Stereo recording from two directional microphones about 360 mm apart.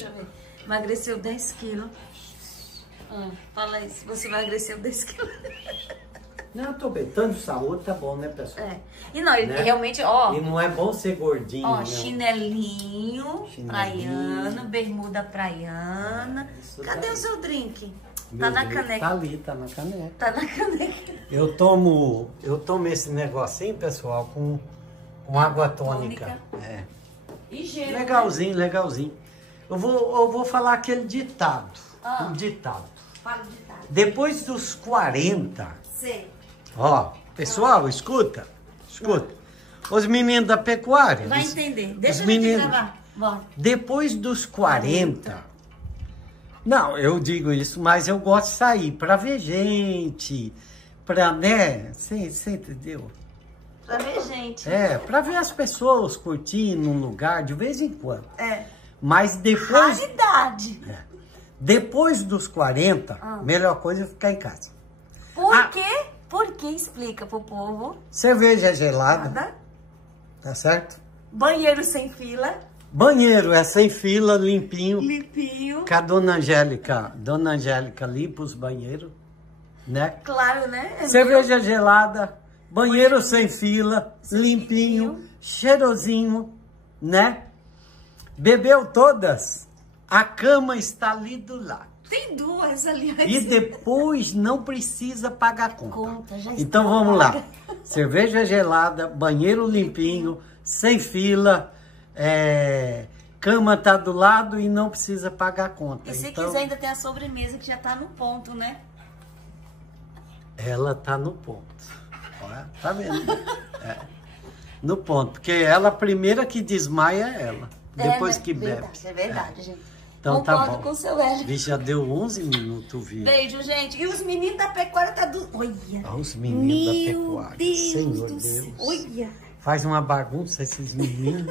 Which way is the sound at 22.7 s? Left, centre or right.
Centre.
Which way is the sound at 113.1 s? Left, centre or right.
Centre.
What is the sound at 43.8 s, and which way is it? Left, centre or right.
Speech, centre.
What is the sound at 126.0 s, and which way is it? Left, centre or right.
Speech, centre.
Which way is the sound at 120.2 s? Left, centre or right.
Centre.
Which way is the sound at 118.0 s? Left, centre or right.
Centre.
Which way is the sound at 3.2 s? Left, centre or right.
Centre.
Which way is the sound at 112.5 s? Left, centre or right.
Centre.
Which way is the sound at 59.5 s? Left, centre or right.
Centre.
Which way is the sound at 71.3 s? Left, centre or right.
Centre.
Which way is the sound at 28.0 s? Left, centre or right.
Centre.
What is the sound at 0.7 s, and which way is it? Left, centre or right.
A woman's voice, centre.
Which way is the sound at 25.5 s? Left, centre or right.
Centre.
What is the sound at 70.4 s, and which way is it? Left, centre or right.
A man's voice, centre.